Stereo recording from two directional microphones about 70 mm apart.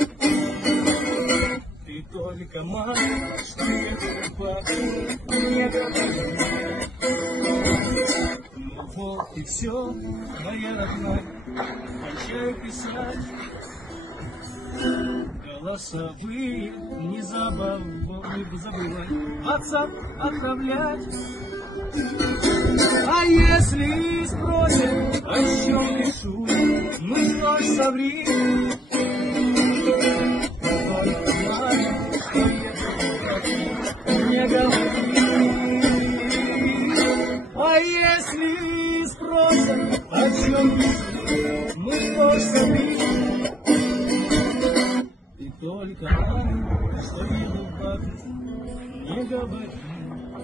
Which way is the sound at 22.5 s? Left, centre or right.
Left.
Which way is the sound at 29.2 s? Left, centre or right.
Centre.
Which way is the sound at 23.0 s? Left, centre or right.
Centre.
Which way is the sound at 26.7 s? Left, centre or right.
Left.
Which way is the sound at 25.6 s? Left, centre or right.
Right.